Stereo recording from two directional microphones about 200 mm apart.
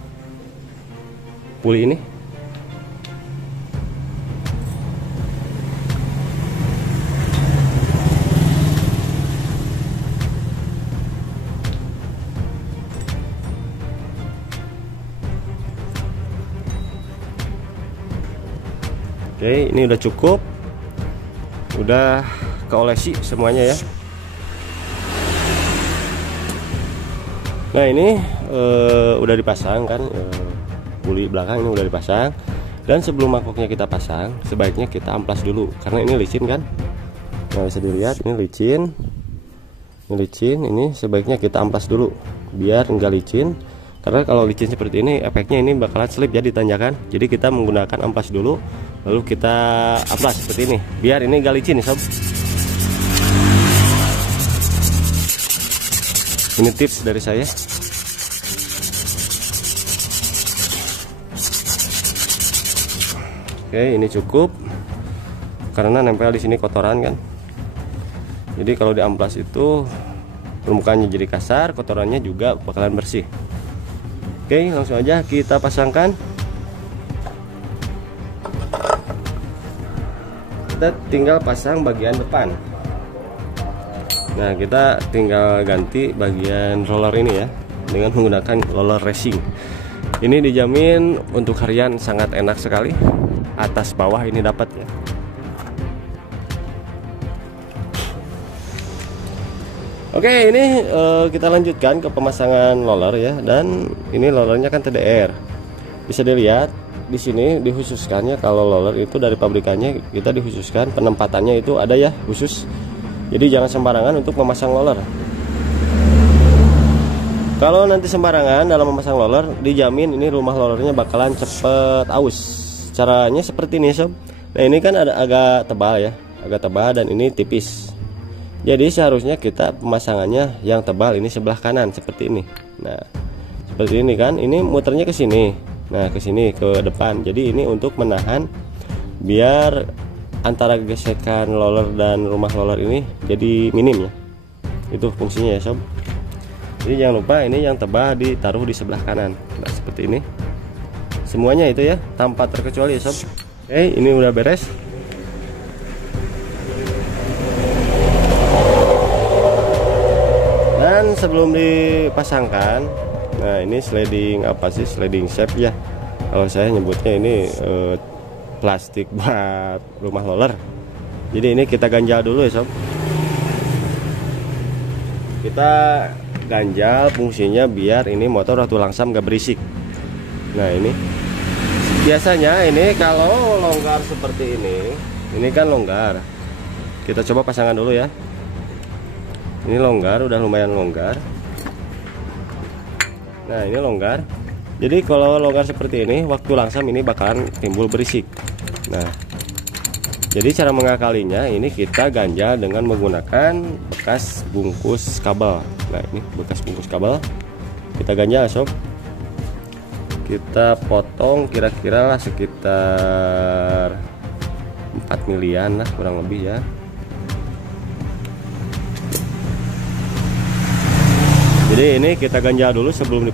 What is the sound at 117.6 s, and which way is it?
Speech, 25° right (ahead or behind).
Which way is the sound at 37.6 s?
15° right (ahead or behind).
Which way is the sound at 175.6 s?
35° right (ahead or behind).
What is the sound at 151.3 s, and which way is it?
Speech, 50° right (ahead or behind).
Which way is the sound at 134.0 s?
30° right (ahead or behind).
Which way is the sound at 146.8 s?
45° right (ahead or behind).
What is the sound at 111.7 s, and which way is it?
Speech, 25° right (ahead or behind).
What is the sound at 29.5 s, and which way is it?
Speech, 30° right (ahead or behind).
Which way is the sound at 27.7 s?
30° right (ahead or behind).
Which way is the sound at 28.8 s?
40° right (ahead or behind).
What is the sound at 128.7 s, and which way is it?
Speech, 30° right (ahead or behind).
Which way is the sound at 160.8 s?
50° right (ahead or behind).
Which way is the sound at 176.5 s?
45° right (ahead or behind).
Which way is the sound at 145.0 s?
25° right (ahead or behind).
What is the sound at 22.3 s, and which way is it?
Music, 60° right (ahead or behind).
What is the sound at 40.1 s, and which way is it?
Speech, 20° right (ahead or behind).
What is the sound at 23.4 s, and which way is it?
Mantra, 50° right (ahead or behind).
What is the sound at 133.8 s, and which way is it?
Speech, 30° right (ahead or behind).